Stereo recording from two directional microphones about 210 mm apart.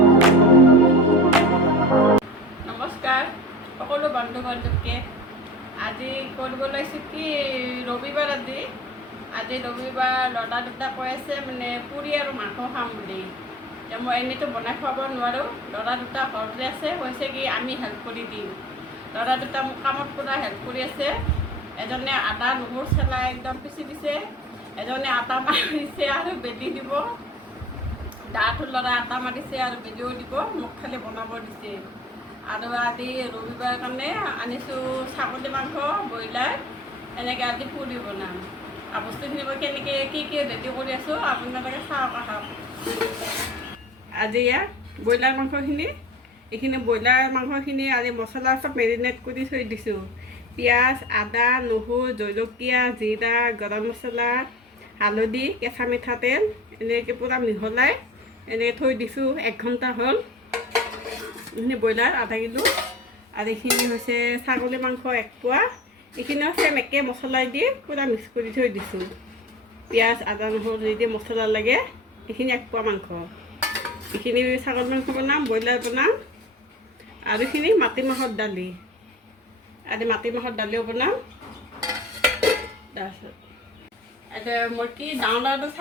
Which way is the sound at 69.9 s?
45° right (ahead or behind).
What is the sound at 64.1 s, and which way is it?
Speech, 55° right (ahead or behind).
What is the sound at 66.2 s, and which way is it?
A woman's voice, 50° right (ahead or behind).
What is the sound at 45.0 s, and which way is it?
Speech, 55° right (ahead or behind).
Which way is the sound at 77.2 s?
50° right (ahead or behind).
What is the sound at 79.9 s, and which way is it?
A woman's voice, 45° right (ahead or behind).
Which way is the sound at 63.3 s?
55° right (ahead or behind).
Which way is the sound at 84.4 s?
10° right (ahead or behind).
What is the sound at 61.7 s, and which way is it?
Speech, 55° right (ahead or behind).